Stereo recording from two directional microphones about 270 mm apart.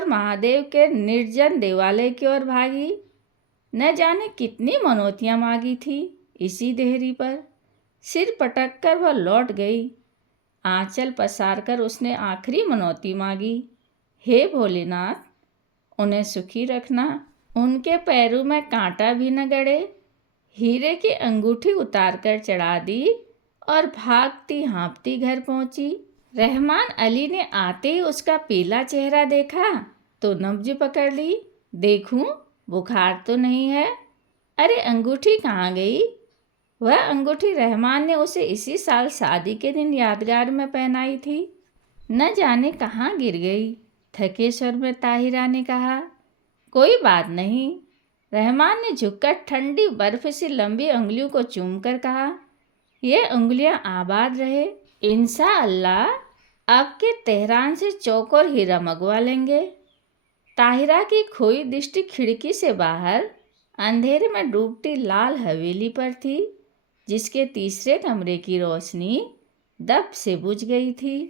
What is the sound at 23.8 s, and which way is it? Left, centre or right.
A woman's voice, right.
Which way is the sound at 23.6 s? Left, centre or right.
Right.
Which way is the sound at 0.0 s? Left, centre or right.
Right.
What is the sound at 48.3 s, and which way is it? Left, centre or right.
Speech, right.